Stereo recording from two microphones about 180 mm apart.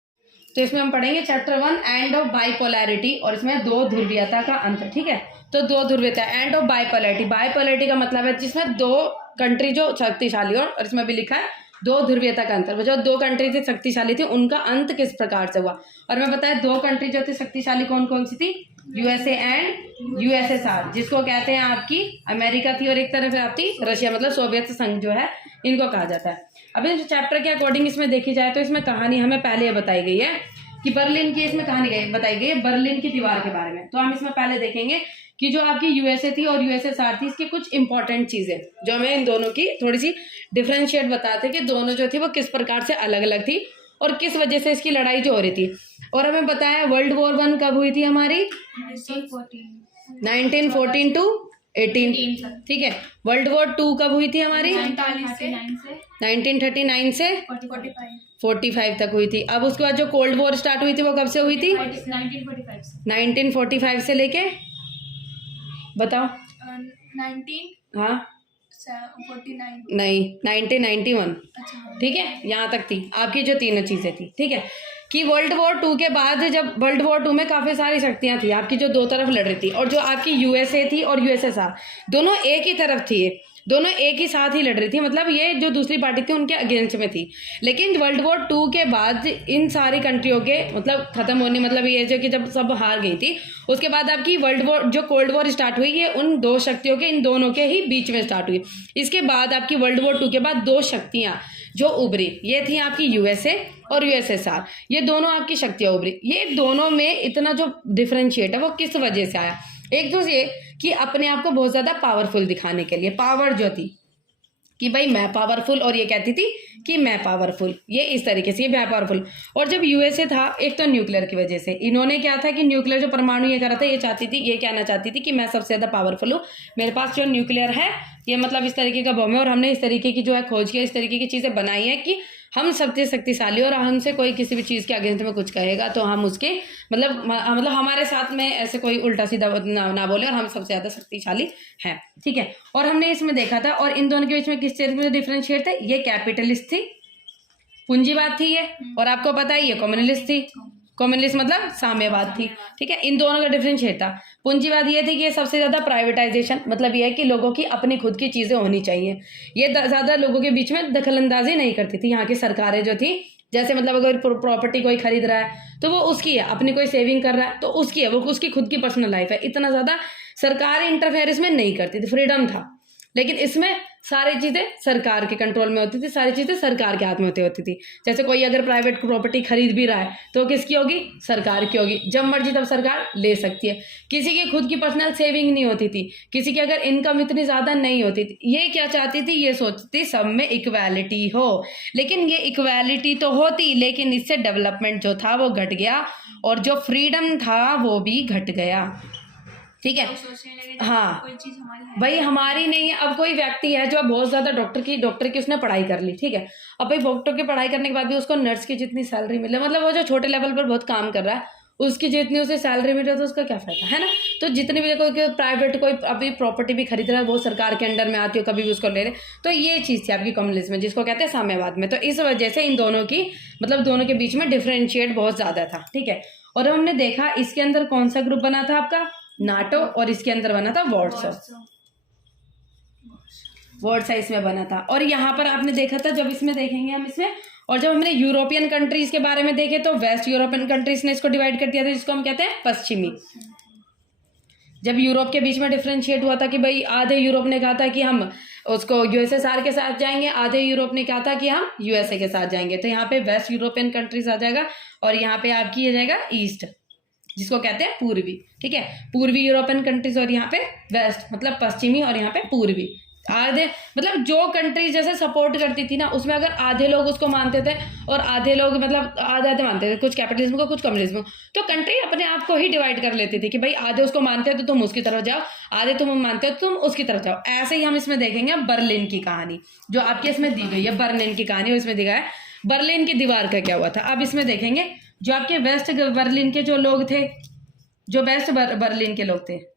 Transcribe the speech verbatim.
तो इसमें हम पढ़ेंगे chapter one end of bipolarity, और इसमें दो ध्रुवीयता का अंत। ठीक है, तो दो ध्रुवीयता, एंड ऑफ बाइपोलैरिटी। बाइपोलैरिटी का मतलब है जिसमें दो कंट्री जो शक्तिशाली हो, और इसमें भी लिखा है दो ध्रुवीयता का अंतर। वो जो दो कंट्री थी शक्तिशाली थी उनका अंत किस प्रकार से हुआ। और मैं बताया दो कंट्री जो थी शक्तिशाली कौन कौन सी थी, यूएसए एंड यूएसएसआर, जिसको कहते हैं आपकी अमेरिका थी और एक तरफ आपकी रशिया, मतलब सोवियत संघ जो है, इनको कहा जाता है। अब इस चैप्टर के अकॉर्डिंग इसमें देखी जाए तो इसमें कहानी हमें पहले बताई गई है कि बर्लिन की, इसमें कहानी बताई गई है बर्लिन की दीवार के बारे में। तो हम इसमें पहले देखेंगे कि जो आपकी यूएसए थी और यूएसएसआर थी, इसकी कुछ इंपॉर्टेंट चीजें जो हमें इन दोनों की थोड़ी सी डिफरेंशिएट बताते कि दोनों जो थी वो किस प्रकार से अलग अलग थी और किस वजह से इसकी लड़ाई जो हो रही थी। और हमें बताया वर्ल्ड वॉर वन कब हुई थी हमारी, नाइनटीन फोर्टीन टू एटीन। ठीक है, वर्ल्ड वॉर टू कब हुई थी हमारी, नाइनटीन थर्टी नाइन से फोर्टी फाइव तक हुई थी। अब उसके बाद जो कोल्ड वॉर स्टार्ट हुई थी वो कब से हुई थी, नाइनटीन फोर्टी फाइव से लेके बताओ नाइनटीन हाँ फोर्टी नाइन नहीं नाइनटीन नाइंटी वन। ठीक है, यहाँ तक थी आपकी जो तीनों चीजें थी। ठीक है, कि वर्ल्ड वॉर टू के बाद जब वर्ल्ड वॉर टू में काफ़ी सारी शक्तियाँ थी आपकी जो दो तरफ लड़ रही थी, और जो आपकी यूएसए थी और यूएसएसआर दोनों एक ही तरफ थी, दोनों एक ही साथ ही लड़ रही थी, मतलब ये जो दूसरी पार्टी थी उनके अगेंस्ट में थी। लेकिन वर्ल्ड वॉर टू के बाद इन सारी कंट्रियों के मतलब ख़त्म होने, मतलब ये जो कि जब सब हार गई थी, उसके बाद आपकी वर्ल्ड वॉर जो कोल्ड वॉर स्टार्ट हुई ये उन दो शक्तियों के, इन दोनों के ही बीच में स्टार्ट हुई। इसके बाद आपकी वर्ल्ड वॉर टू के बाद दो शक्तियाँ जो उभरी, ये थी आपकी यूएसए और यूएसएसआर, ये दोनों आपकी शक्तियाँ उभरी। ये दोनों में इतना जो डिफरेंशिएट है वो किस वजह से आया, एक तो ये कि अपने आप को बहुत ज़्यादा पावरफुल दिखाने के लिए, पावर जो थी कि भाई मैं पावरफुल, और ये कहती थी कि मैं पावरफुल, ये इस तरीके से ये मैं पावरफुल। और जब यूएसए था, एक तो न्यूक्लियर की वजह से इन्होंने क्या था कि न्यूक्लियर जो परमाणु ये करा था, ये चाहती थी, ये कहना चाहती थी कि मैं सबसे ज़्यादा पावरफुल हूँ, मेरे पास जो न्यूक्लियर है ये मतलब इस तरीके का बम है, और हमने इस तरीके की जो है खोज किया, इस तरीके की चीज़ें बनाई है कि हम सबसे शक्तिशाली, और हमसे कोई किसी भी चीज़ के अगेंस्ट में कुछ कहेगा तो हम उसके मतलब मतलब हमारे साथ में ऐसे कोई उल्टा सीधा ना, ना बोले, और हम सबसे ज़्यादा शक्तिशाली हैं। ठीक है, और हमने इसमें देखा था, और इन दोनों के बीच में किस चीज़ में डिफरेंशिएट थे, ये कैपिटलिस्ट थी, पूंजीवाद थी ये, और आपको पता है ये कम्युनलिस्ट थी, कम्युनलिस्ट मतलब साम्यवाद थी। ठीक है, इन दोनों का डिफरेंशिएट था। पूंजीवाद ये थी कि ये सबसे ज़्यादा प्राइवेटाइजेशन, मतलब ये है कि लोगों की अपनी खुद की चीज़ें होनी चाहिए, ये ज़्यादा लोगों के बीच में दखलंदाजी नहीं करती थी। यहाँ की सरकारें जो थी, जैसे मतलब अगर प्रॉपर्टी कोई खरीद रहा है तो वो उसकी है, अपनी कोई सेविंग कर रहा है तो उसकी है, वो उसकी खुद की पर्सनल लाइफ है, इतना ज़्यादा सरकार इंटरफेयर इसमें नहीं करती थी, फ्रीडम था। लेकिन इसमें सारी चीज़ें सरकार के कंट्रोल में होती थी, सारी चीज़ें सरकार के हाथ में होती होती थी। जैसे कोई अगर प्राइवेट प्रॉपर्टी खरीद भी रहा है तो किसकी होगी, सरकार की होगी, जब मर्जी तब सरकार ले सकती है। किसी की खुद की पर्सनल सेविंग नहीं होती थी, किसी की अगर इनकम इतनी ज़्यादा नहीं होती थी। ये क्या चाहती थी, ये सोचती थी सब में इक्वालिटी हो, लेकिन ये इक्वालिटी तो होती, लेकिन इससे डेवलपमेंट जो था वो घट गया, और जो फ्रीडम था वो भी घट गया। ठीक है, हाँ भाई हमारी नहीं है। अब कोई व्यक्ति है जो बहुत ज़्यादा डॉक्टर की डॉक्टर की उसने पढ़ाई कर ली, ठीक है, अब भाई डॉक्टर की पढ़ाई करने के बाद भी उसको नर्स की जितनी सैलरी मिले, मतलब वो जो छोटे लेवल पर बहुत काम कर रहा है उसकी जितनी उसे सैलरी मिले तो उसका क्या फायदा है ना। तो जितनी भी कोई प्राइवेट कोई अभी प्रॉपर्टी भी खरीद रहा है वो सरकार के अंडर में आती है, कभी भी उसको ले रहे, तो ये चीज़ थी आपकी कम्युनिज्म में, जिसको कहते हैं साम्यवाद में। तो इस वजह से इन दोनों की मतलब दोनों के बीच में डिफ्रेंशिएट बहुत ज़्यादा था। ठीक है, और हमने देखा इसके अंदर कौन सा ग्रुप बना था आपका, नाटो, और इसके अंदर बना था वॉर्सो, वॉर्सो इसमें बना था। और यहाँ पर आपने देखा था, जब इसमें देखेंगे हम इसमें, और जब हमने यूरोपियन कंट्रीज के बारे में देखे तो वेस्ट यूरोपियन कंट्रीज ने इसको डिवाइड कर दिया था, जिसको हम कहते हैं पश्चिमी। जब यूरोप के बीच में डिफ्रेंशिएट हुआ था कि भाई आधे यूरोप ने कहा था कि हम उसको यूएसएसआर के साथ जाएंगे, आधे यूरोप ने कहा था कि हम यूएसए के साथ जाएंगे। तो यहाँ पे वेस्ट यूरोपियन कंट्रीज आ जाएगा, और यहाँ पे आपकी आ जाएगा ईस्ट, जिसको कहते हैं पूर्वी। ठीक है, पूर्वी यूरोपियन कंट्रीज, और यहाँ पे वेस्ट मतलब पश्चिमी, और यहाँ पे पूर्वी। आधे मतलब जो कंट्रीज जैसे सपोर्ट करती थी ना, उसमें अगर आधे लोग उसको मानते थे और आधे लोग मतलब आधे आधे मानते थे, कुछ कैपिटलिज्म को कुछ कम्युनिज्म को, तो कंट्री अपने आप को ही डिवाइड कर लेती थी कि भाई आधे उसको मानते हो तो तुम उसकी तरफ जाओ, आधे तुम मानते हो तो तुम उसकी तरफ जाओ। ऐसे ही हम इसमें देखेंगे बर्लिन की कहानी, जो आपके इसमें दी गई है बर्लिन की कहानी, इसमें दिखा है बर्लिन की दीवार का क्या हुआ था। अब इसमें देखेंगे जो आपके वेस्ट बर्लिन के जो लोग थे, जो वेस्ट बर्लिन के लोग थे,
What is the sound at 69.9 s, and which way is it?
A woman's voice, 55° right (ahead or behind).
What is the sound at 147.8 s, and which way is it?
A woman's voice, 60° right (ahead or behind).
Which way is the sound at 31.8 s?
60° right (ahead or behind).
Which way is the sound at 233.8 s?
60° right (ahead or behind).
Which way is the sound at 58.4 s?
60° right (ahead or behind).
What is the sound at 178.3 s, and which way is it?
A woman's voice, 60° right (ahead or behind).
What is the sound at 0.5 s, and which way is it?
A woman's voice, 55° right (ahead or behind).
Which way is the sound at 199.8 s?
55° right (ahead or behind).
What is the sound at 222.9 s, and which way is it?
A woman's voice, 65° right (ahead or behind).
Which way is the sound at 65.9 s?
50° right (ahead or behind).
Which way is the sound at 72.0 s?
50° right (ahead or behind).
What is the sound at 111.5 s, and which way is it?
A woman's voice, 55° right (ahead or behind).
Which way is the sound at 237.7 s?
60° right (ahead or behind).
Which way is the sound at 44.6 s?
50° right (ahead or behind).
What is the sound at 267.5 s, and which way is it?
A woman's voice, 55° right (ahead or behind).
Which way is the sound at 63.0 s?
60° right (ahead or behind).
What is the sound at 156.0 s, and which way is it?
A woman's voice, 50° right (ahead or behind).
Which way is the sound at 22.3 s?
60° right (ahead or behind).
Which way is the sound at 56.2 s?
55° right (ahead or behind).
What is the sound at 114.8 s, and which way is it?
A woman's voice, 55° right (ahead or behind).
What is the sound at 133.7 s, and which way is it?
A woman's voice, 50° right (ahead or behind).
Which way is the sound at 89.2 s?
60° right (ahead or behind).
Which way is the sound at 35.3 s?
60° right (ahead or behind).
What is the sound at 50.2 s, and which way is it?
A woman's voice, 60° right (ahead or behind).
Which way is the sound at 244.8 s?
65° right (ahead or behind).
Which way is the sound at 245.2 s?
60° right (ahead or behind).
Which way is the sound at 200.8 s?
60° right (ahead or behind).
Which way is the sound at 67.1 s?
50° right (ahead or behind).